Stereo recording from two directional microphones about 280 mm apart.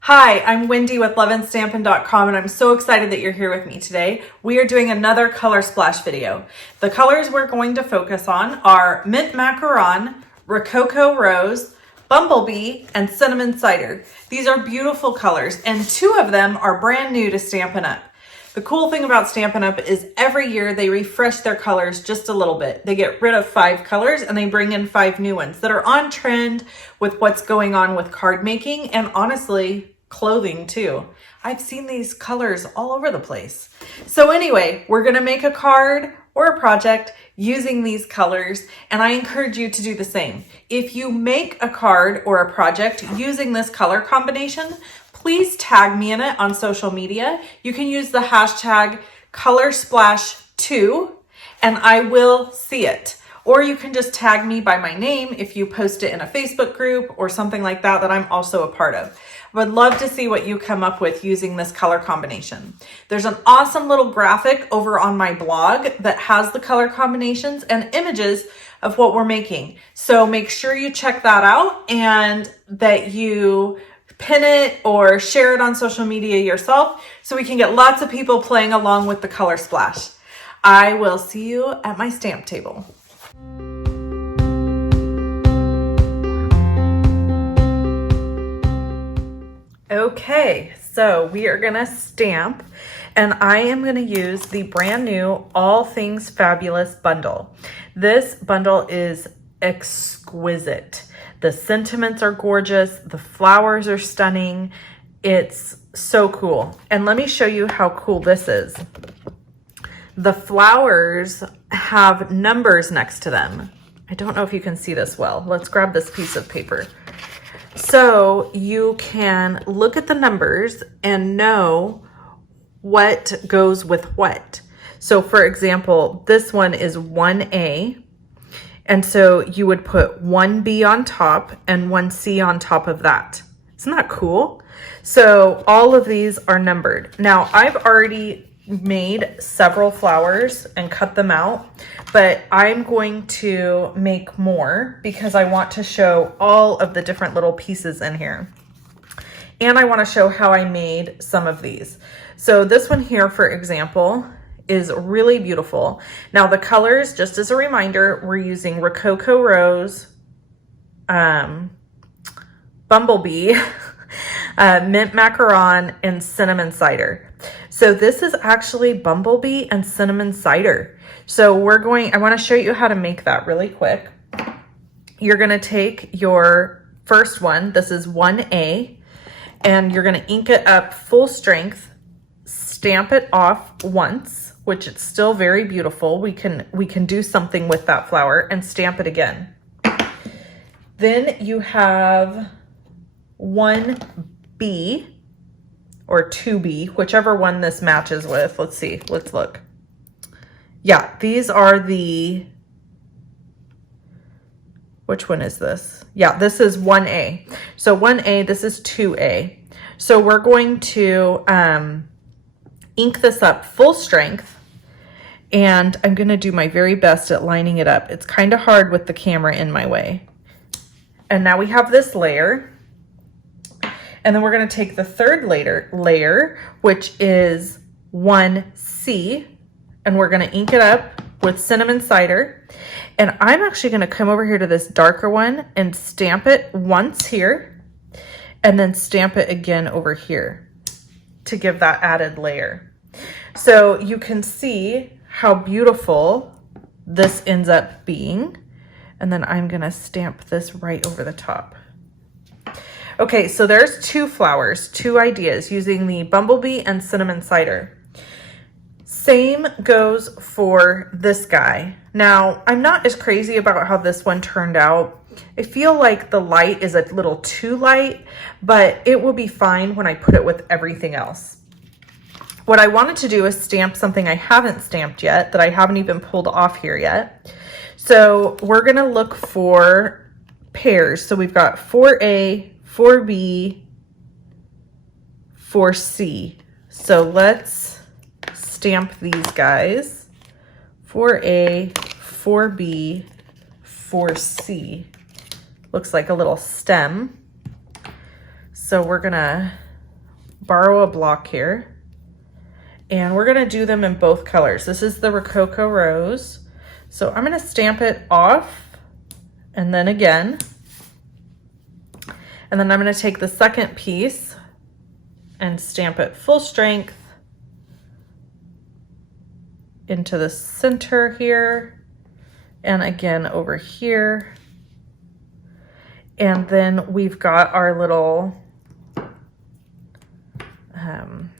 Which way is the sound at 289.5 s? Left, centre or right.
Centre.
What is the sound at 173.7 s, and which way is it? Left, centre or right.
Speech, right.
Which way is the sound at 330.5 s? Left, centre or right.
Centre.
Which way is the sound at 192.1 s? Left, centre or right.
Right.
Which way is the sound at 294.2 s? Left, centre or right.
Centre.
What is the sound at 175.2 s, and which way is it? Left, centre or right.
Speech, centre.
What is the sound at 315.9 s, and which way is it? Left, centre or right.
Speech, right.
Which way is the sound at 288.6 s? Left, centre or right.
Centre.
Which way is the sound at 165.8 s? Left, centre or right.
Centre.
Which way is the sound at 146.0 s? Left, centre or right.
Centre.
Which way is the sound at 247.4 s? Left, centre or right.
Centre.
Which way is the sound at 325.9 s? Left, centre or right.
Centre.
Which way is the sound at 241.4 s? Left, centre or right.
Centre.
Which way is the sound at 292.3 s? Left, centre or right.
Centre.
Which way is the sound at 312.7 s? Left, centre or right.
Centre.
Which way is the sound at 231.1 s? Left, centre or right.
Centre.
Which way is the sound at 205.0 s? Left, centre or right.
Centre.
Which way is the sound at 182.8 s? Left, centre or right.
Centre.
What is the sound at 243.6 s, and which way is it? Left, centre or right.
Speech, centre.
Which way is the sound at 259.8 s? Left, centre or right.
Centre.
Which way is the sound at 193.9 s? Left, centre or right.
Centre.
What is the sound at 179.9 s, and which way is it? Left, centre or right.
A woman's voice, right.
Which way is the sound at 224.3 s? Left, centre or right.
Right.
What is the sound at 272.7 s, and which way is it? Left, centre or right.
A woman's voice, centre.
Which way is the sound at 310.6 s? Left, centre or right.
Centre.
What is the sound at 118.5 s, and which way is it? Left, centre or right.
Speech, centre.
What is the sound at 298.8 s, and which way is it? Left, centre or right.
Speech, centre.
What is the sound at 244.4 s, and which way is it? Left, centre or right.
A woman's voice, right.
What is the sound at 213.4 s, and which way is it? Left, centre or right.
Speech, centre.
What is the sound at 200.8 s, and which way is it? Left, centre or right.
Speech, centre.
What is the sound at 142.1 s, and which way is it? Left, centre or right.
Speech, centre.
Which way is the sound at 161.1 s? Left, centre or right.
Centre.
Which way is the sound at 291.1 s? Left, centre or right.
Centre.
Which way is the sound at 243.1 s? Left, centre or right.
Centre.